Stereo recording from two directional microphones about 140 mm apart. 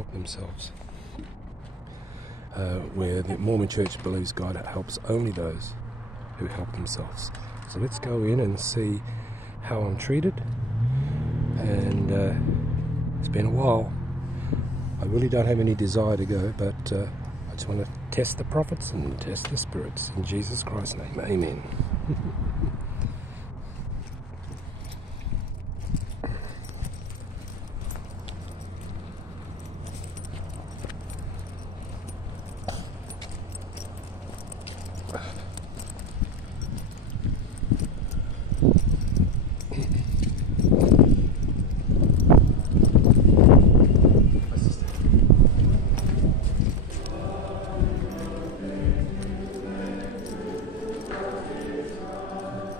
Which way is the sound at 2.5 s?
25° right (ahead or behind).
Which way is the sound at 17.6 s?
20° right (ahead or behind).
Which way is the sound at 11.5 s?
15° right (ahead or behind).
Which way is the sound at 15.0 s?
20° right (ahead or behind).